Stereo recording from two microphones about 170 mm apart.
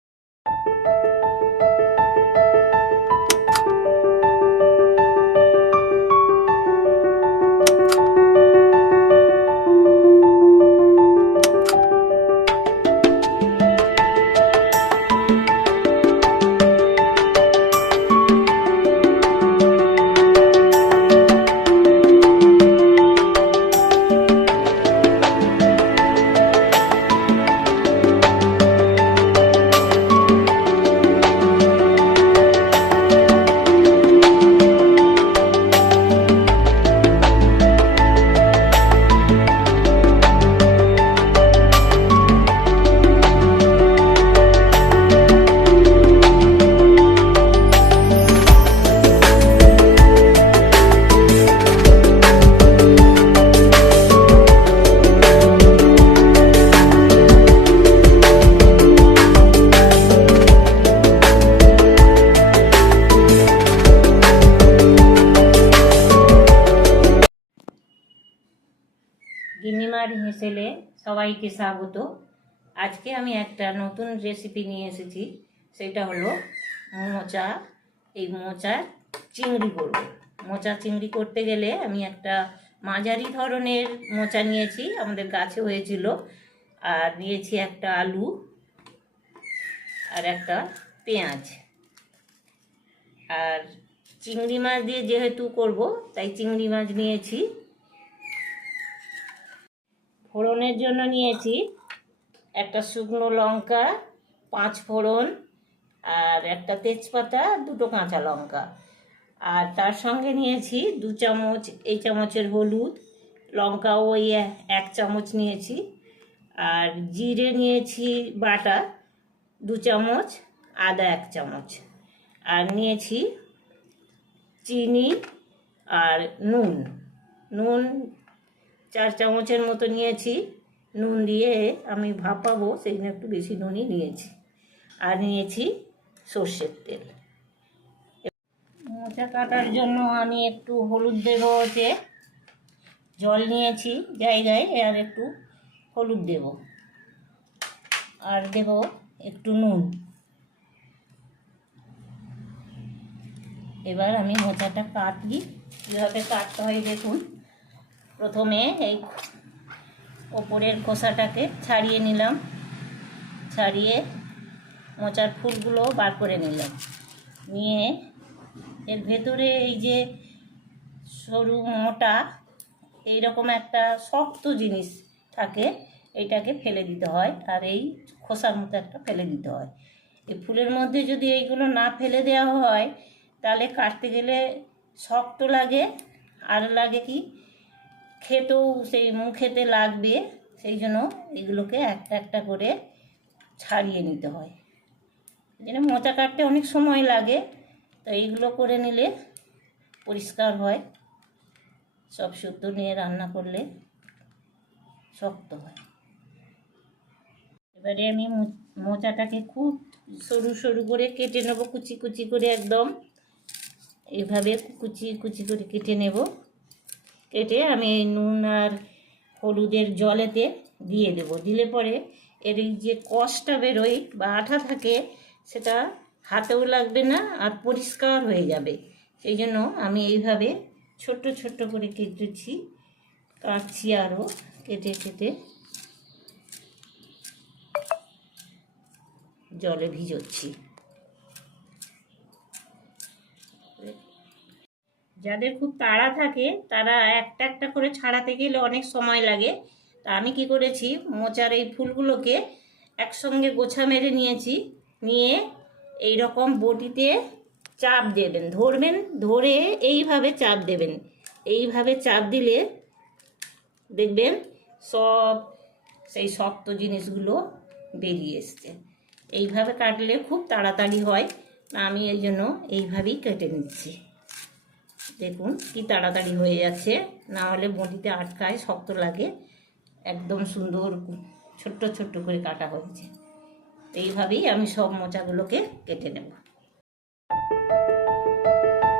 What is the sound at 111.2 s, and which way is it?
Speech, 40° right (ahead or behind).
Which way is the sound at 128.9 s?
50° right (ahead or behind).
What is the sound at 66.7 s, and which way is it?
Music, centre (ahead or behind).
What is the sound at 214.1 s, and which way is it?
Speech, 40° right (ahead or behind).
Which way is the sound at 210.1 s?
70° right (ahead or behind).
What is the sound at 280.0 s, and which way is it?
Speech, 60° right (ahead or behind).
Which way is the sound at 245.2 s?
90° right.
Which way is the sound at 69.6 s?
5° left (ahead or behind).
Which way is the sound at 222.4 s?
50° right (ahead or behind).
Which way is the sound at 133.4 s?
50° right (ahead or behind).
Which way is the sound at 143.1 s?
45° right (ahead or behind).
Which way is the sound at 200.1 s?
65° right (ahead or behind).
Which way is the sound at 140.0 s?
65° right (ahead or behind).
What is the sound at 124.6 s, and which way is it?
Speech, 45° right (ahead or behind).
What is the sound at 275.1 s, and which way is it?
Speech, 75° right (ahead or behind).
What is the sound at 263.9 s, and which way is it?
A woman's voice, 50° right (ahead or behind).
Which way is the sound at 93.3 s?
5° right (ahead or behind).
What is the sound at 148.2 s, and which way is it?
A woman's voice, 55° right (ahead or behind).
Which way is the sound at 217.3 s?
45° right (ahead or behind).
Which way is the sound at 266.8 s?
60° right (ahead or behind).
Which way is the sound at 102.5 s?
30° right (ahead or behind).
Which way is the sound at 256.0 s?
70° right (ahead or behind).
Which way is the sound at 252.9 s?
80° right.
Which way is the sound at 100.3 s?
40° right (ahead or behind).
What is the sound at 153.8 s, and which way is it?
Speech, 50° right (ahead or behind).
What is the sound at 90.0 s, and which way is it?
Speech, 5° right (ahead or behind).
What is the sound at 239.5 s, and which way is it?
Speech, 55° right (ahead or behind).